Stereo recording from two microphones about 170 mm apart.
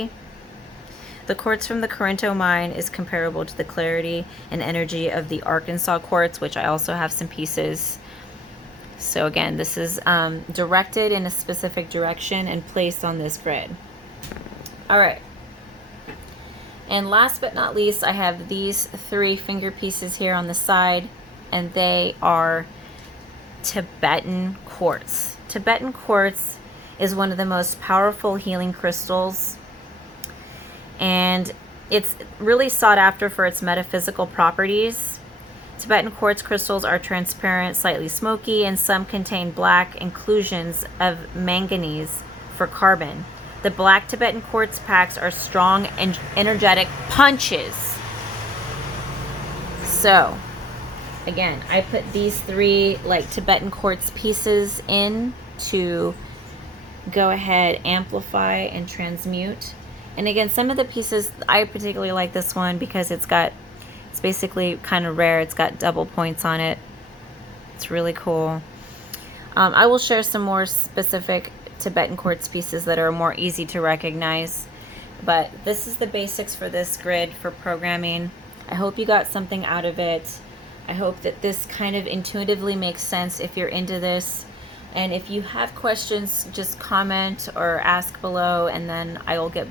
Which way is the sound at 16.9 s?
30° right (ahead or behind).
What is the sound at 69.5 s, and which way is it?
A woman's voice, 25° right (ahead or behind).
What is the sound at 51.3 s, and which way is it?
Speech, 70° right (ahead or behind).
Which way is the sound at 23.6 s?
5° right (ahead or behind).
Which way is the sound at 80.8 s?
45° right (ahead or behind).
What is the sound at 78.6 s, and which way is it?
Speech, 25° right (ahead or behind).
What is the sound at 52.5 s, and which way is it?
Speech, 80° right.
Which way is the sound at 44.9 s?
10° right (ahead or behind).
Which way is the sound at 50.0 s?
20° right (ahead or behind).